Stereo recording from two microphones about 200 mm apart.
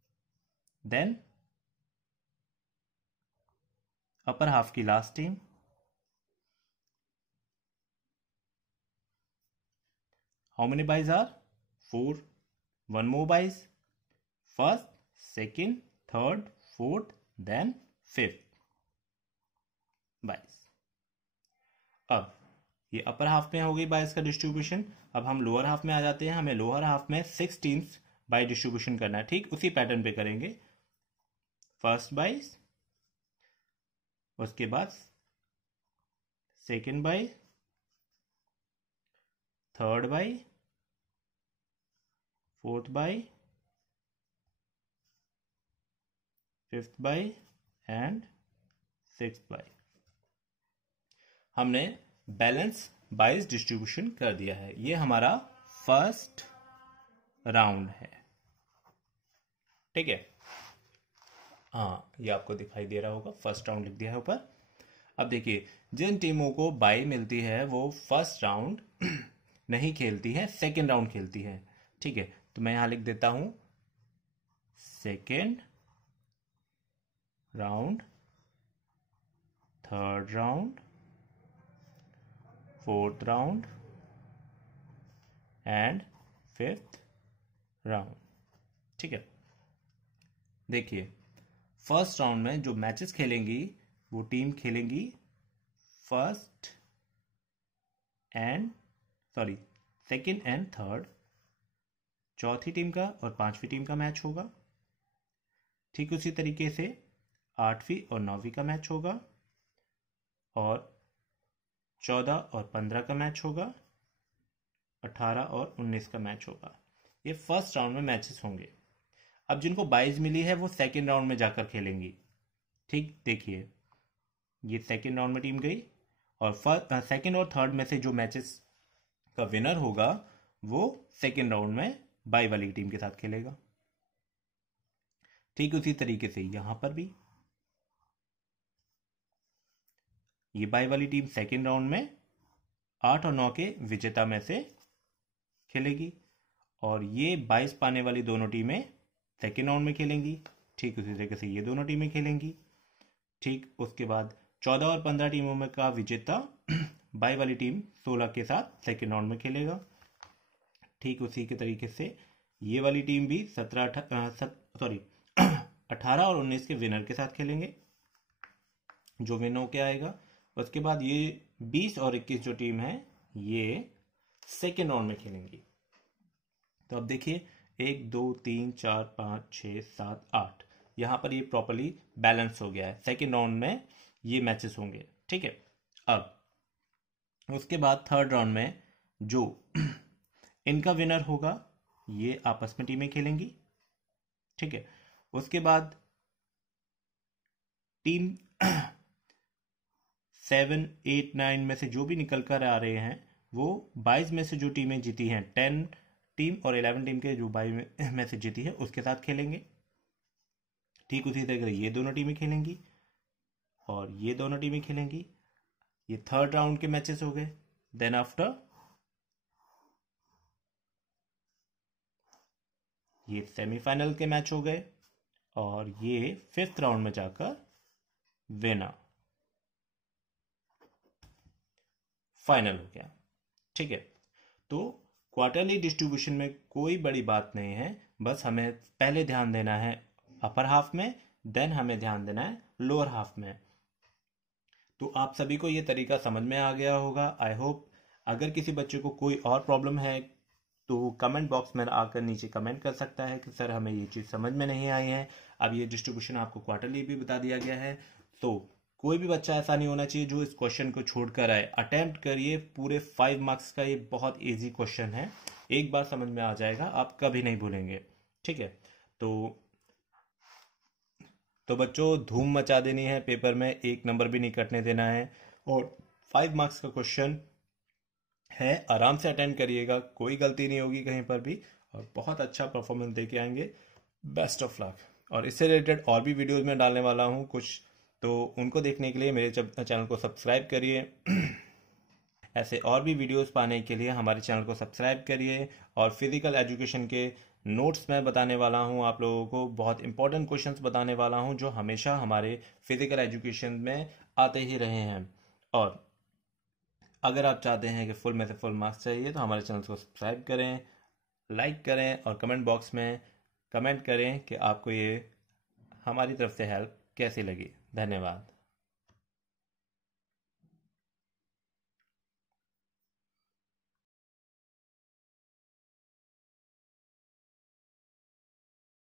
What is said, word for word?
Then upper half की last team, how many buys are? four. One more buys. First, second, third, fourth, then fifth buys. अब ये upper half में हो गई बाइस का डिस्ट्रीब्यूशन. अब हम लोअर हाफ में आ जाते हैं. हमें लोअर हाफ में सिक्स टीम्स बाय डिस्ट्रीब्यूशन करना है. ठीक उसी पैटर्न पे करेंगे. फर्स्ट बाइस, उसके बाद second by, third by, fourth by, fifth by and sixth by. हमने बैलेंस बाइस डिस्ट्रीब्यूशन कर दिया है. ये हमारा फर्स्ट राउंड है. ठीक है, हाँ ये आपको दिखाई दे रहा होगा. फर्स्ट राउंड लिख दिया है ऊपर. अब देखिए, जिन टीमों को बाई मिलती है वो फर्स्ट राउंड नहीं खेलती है, सेकेंड राउंड खेलती है. ठीक है, तो मैं यहां लिख देता हूं second round, third round, fourth round and fifth round. ठीक है, देखिए फर्स्ट राउंड में जो मैचेस खेलेंगी वो team खेलेंगी first and sorry second and third. चौथी टीम का और पांचवी टीम का मैच होगा. ठीक उसी तरीके से आठवीं और नौवीं का मैच होगा और चौदह और पंद्रह का मैच होगा, अठारह और उन्नीस का मैच होगा. ये फर्स्ट राउंड में मैचेस होंगे. अब जिनको बाइज मिली है वो सेकेंड राउंड में जाकर खेलेंगी. ठीक, देखिए ये सेकेंड राउंड में टीम गई और फर्स्ट सेकेंड और थर्ड में से जो मैचेस का विनर होगा वो सेकेंड राउंड में बाई वाली टीम के साथ खेलेगा. ठीक उसी तरीके से यहां पर भी ये बाई वाली टीम सेकेंड राउंड में आठ और नौ के विजेता में से खेलेगी और ये बाईस पाने वाली दोनों टीमें सेकेंड राउंड में खेलेंगी. ठीक उसी तरीके से ये दोनों टीमें खेलेंगी. ठीक उसके बाद चौदह और पंद्रह टीमों में का विजेता बाई वाली टीम सोलह के साथ सेकेंड राउंड में खेलेगा. ठीक उसी के तरीके से ये वाली टीम भी सत्रह सॉरी अठारह और उन्नीस के विनर के साथ खेलेंगे जो विन होके आएगा. उसके बाद ये बीस और इक्कीस जो टीम है ये सेकेंड राउंड में खेलेंगी. तो अब देखिए एक दो तीन चार पाँच छः सात आठ, यहाँ पर ये प्रॉपर्ली बैलेंस हो गया है। सेकेंड राउंड में ये मैचेस होंगे, ठीक है। अब उसके बाद थर्ड राउंड में जो इनका विनर होगा ये आपस में टीमें खेलेंगी, ठीक है। उसके बाद टीम सेवन एट नाइन में से जो भी निकल कर आ रहे हैं वो बाईस में से जो टीमें जीती हैं, टेन टीम और इलेवन टीम के जो बाईस में से जीती है उसके साथ खेलेंगे। ठीक उसी तरह ये दोनों टीमें खेलेंगी और ये दोनों टीमें खेलेंगी। ये थर्ड राउंड के मैचेस हो गए। देन आफ्टर ये सेमीफाइनल के मैच हो गए और ये फिफ्थ राउंड में जाकर विनर फाइनल हो गया, ठीक है। तो क्वार्टरली डिस्ट्रीब्यूशन में कोई बड़ी बात नहीं है, बस हमें पहले ध्यान देना है अपर हाफ में, देन हमें ध्यान देना है लोअर हाफ में। तो आप सभी को ये तरीका समझ में आ गया होगा, आई होप। अगर किसी बच्चे को कोई और प्रॉब्लम है तो वो कमेंट बॉक्स में आकर नीचे कमेंट कर सकता है कि सर हमें ये चीज़ समझ में नहीं आई है। अब ये डिस्ट्रीब्यूशन आपको क्वार्टरली भी बता दिया गया है। तो कोई भी बच्चा ऐसा नहीं होना चाहिए जो इस क्वेश्चन को छोड़कर आए। अटेम्प्ट करिए, पूरे फाइव मार्क्स का ये बहुत इजी क्वेश्चन है, एक बार समझ में आ जाएगा आप कभी नहीं भूलेंगे, ठीक है। तो तो बच्चों धूम मचा देनी है, पेपर में एक नंबर भी नहीं कटने देना है और फाइव मार्क्स का क्वेश्चन है, आराम से अटेम्प्ट करिएगा, कोई गलती नहीं होगी कहीं पर भी और बहुत अच्छा परफॉर्मेंस देके आएंगे। Best of luck. और इससे रिलेटेड और भी वीडियोज में डालने वाला हूँ कुछ, तो उनको देखने के लिए मेरे चैनल को सब्सक्राइब करिए। ऐसे और भी वीडियोस पाने के लिए हमारे चैनल को सब्सक्राइब करिए। और फिजिकल एजुकेशन के नोट्स मैं बताने वाला हूं आप लोगों को, बहुत इंपॉर्टेंट क्वेश्चंस बताने वाला हूं जो हमेशा हमारे फिजिकल एजुकेशन में आते ही रहे हैं। और अगर आप चाहते हैं कि फुल में से फुल मार्क्स चाहिए तो हमारे चैनल को सब्सक्राइब करें, लाइक करें और कमेंट बॉक्स में कमेंट करें कि आपको ये हमारी तरफ से हेल्प कैसी लगी। धन्यवाद।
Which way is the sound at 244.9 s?
40° right (ahead or behind).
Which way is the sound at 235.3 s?
35° right (ahead or behind).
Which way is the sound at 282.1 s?
50° right (ahead or behind).